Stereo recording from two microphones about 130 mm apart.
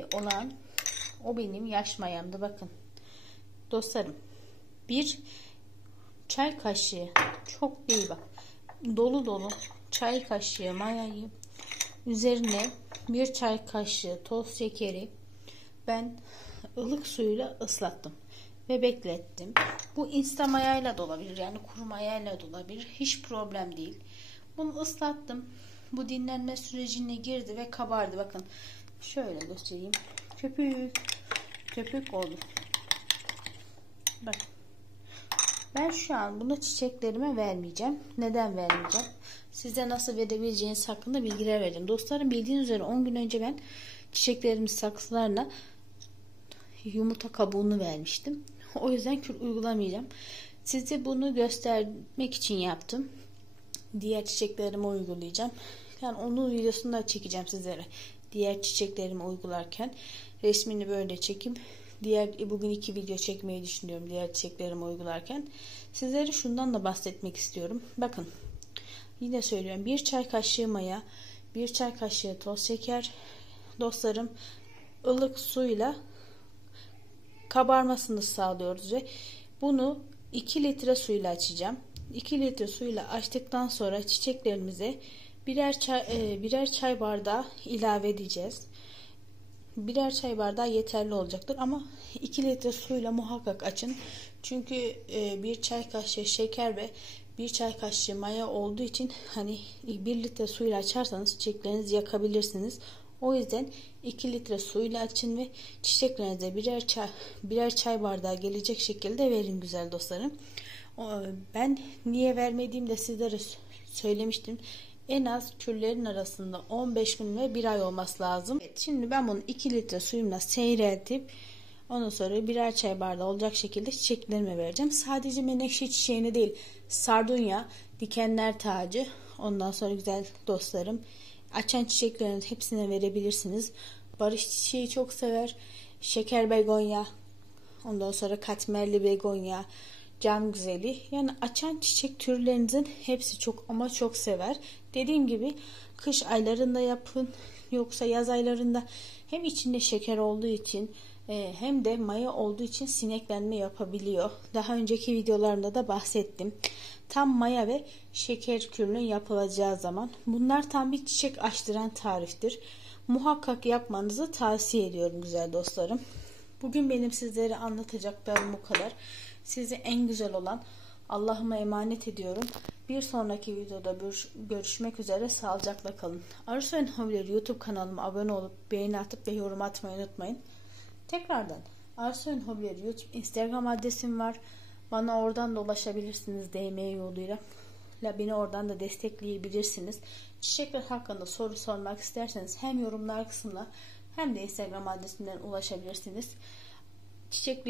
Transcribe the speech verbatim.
olan o benim yaş mayamdı. Bakın dostlarım, bir çay kaşığı, çok değil bak, dolu dolu çay kaşığı mayayı, üzerine bir çay kaşığı toz şekeri ben ılık suyla ıslattım ve beklettim. Bu insta mayayla da olabilir, yani kuru mayayla da olabilir, hiç problem değil. Bunu ıslattım. Bu dinlenme sürecine girdi ve kabardı. Bakın şöyle göstereyim. Köpük köpük oldu. Bak, ben şu an bunu çiçeklerime vermeyeceğim. Neden vermeyeceğim? Size nasıl verebileceğiniz hakkında bilgiler vereceğim. Dostlarım, bildiğiniz üzere on gün önce ben çiçeklerimin saksılarına yumurta kabuğunu vermiştim. O yüzden kür uygulamayacağım. Size bunu göstermek için yaptım. Diğer çiçeklerime uygulayacağım. Yani onun videosunu da çekeceğim sizlere. Diğer çiçeklerimi uygularken resmini böyle çekip diğer bugün iki video çekmeyi düşünüyorum diğer çiçeklerimi uygularken. Sizlere şundan da bahsetmek istiyorum. Bakın, yine söylüyorum. Bir çay kaşığı maya, bir çay kaşığı toz şeker. Dostlarım, ılık suyla kabarmasını sağlıyoruz ve bunu iki litre suyla açacağım. iki litre suyla açtıktan sonra çiçeklerimize birer çay birer çay bardağı ilave edeceğiz. Birer çay bardağı yeterli olacaktır ama iki litre suyla muhakkak açın. Çünkü bir çay kaşığı şeker ve bir çay kaşığı maya olduğu için hani bir litre suyla açarsanız çiçeklerinizi yakabilirsiniz. O yüzden iki litre suyla açın ve çiçeklerinize birer çay birer çay bardağı gelecek şekilde verin güzel dostlarım. Ben niye vermediğimi de sizlere söylemiştim. En az kürlerin arasında on beş gün ve bir ay olması lazım. Evet, şimdi ben bunu iki litre suyumla seyreltip ondan sonra birer çay bardağı olacak şekilde çiçeklerime vereceğim. Sadece menekşe çiçeğini değil, sardunya, dikenler tacı, ondan sonra güzel dostlarım, açan çiçeklerin hepsine verebilirsiniz. Barış çiçeği çok sever. Şeker begonya, ondan sonra katmerli begonya, cam güzeli, yani açan çiçek türlerinizin hepsi çok ama çok sever. Dediğim gibi kış aylarında yapın, yoksa yaz aylarında hem içinde şeker olduğu için hem de maya olduğu için sineklenme yapabiliyor. Daha önceki videolarımda da bahsettim. Tam maya ve şeker kürünün yapılacağı zaman bunlar tam bir çiçek açtıran tariftir. Muhakkak yapmanızı tavsiye ediyorum güzel dostlarım. Bugün benim sizlere anlatacaklarım bu kadar. Size en güzel olan Allah'ıma emanet ediyorum. Bir sonraki videoda görüşmek üzere. Sağlıcakla kalın. Arzu'nun Hobileri YouTube kanalıma abone olup beğeni atıp ve yorum atmayı unutmayın. Tekrardan Arzu'nun Hobileri YouTube Instagram adresim var. Bana oradan da ulaşabilirsiniz D M yoluyla. Beni oradan da destekleyebilirsiniz. Çiçekler hakkında soru sormak isterseniz hem yorumlar kısmına hem de Instagram adresimden ulaşabilirsiniz. Çiçekli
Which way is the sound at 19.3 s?
15° right (ahead or behind).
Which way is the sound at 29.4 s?
40° right (ahead or behind).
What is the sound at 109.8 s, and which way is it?
A woman's voice, centre (ahead or behind).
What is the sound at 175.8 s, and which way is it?
A woman's voice, centre (ahead or behind).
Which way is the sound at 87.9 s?
Centre (ahead or behind).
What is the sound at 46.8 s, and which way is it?
A woman's voice, 5° left (ahead or behind).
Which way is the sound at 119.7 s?
5° left (ahead or behind).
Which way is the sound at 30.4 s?
15° right (ahead or behind).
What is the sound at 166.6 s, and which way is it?
A woman's voice, 5° left (ahead or behind).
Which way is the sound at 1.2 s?
15° right (ahead or behind).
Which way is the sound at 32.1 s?
10° right (ahead or behind).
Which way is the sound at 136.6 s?
20° left (ahead or behind).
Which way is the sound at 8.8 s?
5° left (ahead or behind).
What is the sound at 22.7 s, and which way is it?
A woman's voice, 5° right (ahead or behind).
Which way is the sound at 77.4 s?
5° left (ahead or behind).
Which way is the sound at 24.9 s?
10° right (ahead or behind).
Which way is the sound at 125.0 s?
20° left (ahead or behind).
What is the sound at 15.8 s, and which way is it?
Speech, 15° right (ahead or behind).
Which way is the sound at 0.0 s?
5° left (ahead or behind).